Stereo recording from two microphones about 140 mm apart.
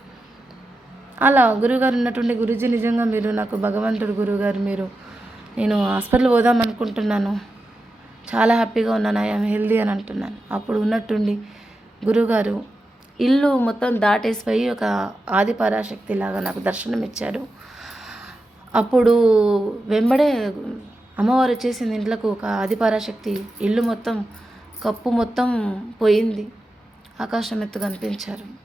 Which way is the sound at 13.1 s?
Centre (ahead or behind).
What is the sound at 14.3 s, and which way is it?
A woman's voice, centre (ahead or behind).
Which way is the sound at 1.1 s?
10° right (ahead or behind).